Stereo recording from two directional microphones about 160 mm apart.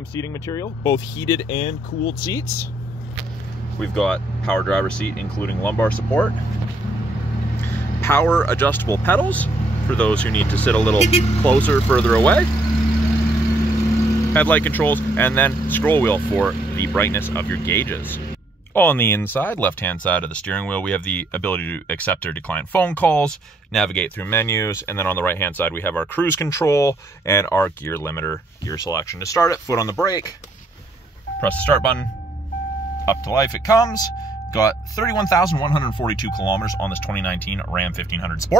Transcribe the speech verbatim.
Seating material, both heated and cooled seats. We've got power driver seat including lumbar support, power adjustable pedals for those who need to sit a little closer, further away, headlight controls, and then scroll wheel for the brightness of your gauges. On the inside, left-hand side of the steering wheel, we have the ability to accept or decline phone calls, navigate through menus, and then on the right-hand side, we have our cruise control and our gear limiter, gear selection. To start it, foot on the brake, press the start button, up to life it comes. Got thirty-one thousand one hundred forty-two kilometers on this twenty nineteen Ram fifteen hundred Sport.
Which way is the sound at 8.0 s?
15° left (ahead or behind).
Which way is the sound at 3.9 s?
5° left (ahead or behind).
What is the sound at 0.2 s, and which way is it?
Speech, 20° left (ahead or behind).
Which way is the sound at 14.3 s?
10° left (ahead or behind).